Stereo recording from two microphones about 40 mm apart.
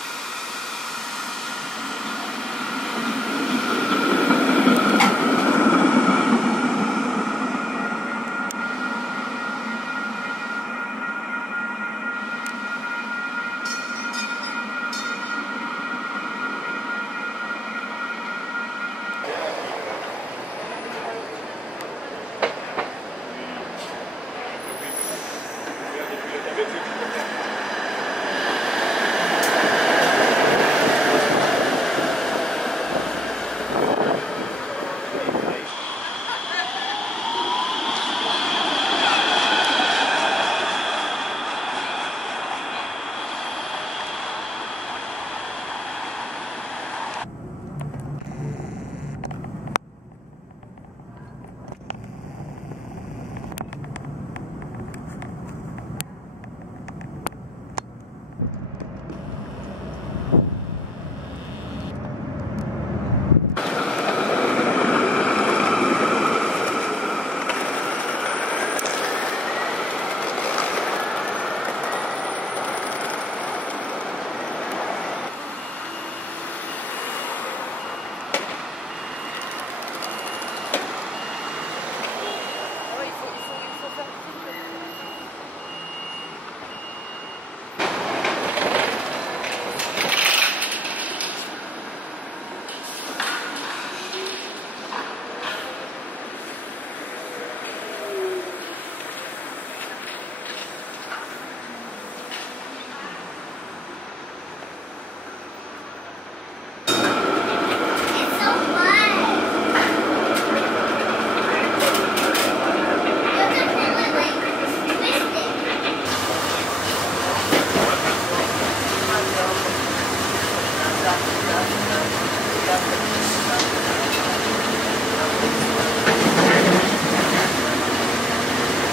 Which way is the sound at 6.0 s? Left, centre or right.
Centre.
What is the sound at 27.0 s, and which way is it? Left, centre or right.
Train, centre.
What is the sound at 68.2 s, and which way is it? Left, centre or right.
Vehicle, left.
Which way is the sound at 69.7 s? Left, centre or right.
Left.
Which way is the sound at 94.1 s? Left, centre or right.
Right.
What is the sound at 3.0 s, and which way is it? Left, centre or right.
Train, centre.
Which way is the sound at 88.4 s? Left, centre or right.
Right.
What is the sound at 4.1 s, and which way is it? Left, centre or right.
Train, left.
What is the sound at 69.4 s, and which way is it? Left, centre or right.
Train, centre.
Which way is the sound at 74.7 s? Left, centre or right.
Centre.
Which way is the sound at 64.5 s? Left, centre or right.
Left.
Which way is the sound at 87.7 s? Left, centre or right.
Centre.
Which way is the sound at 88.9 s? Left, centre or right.
Right.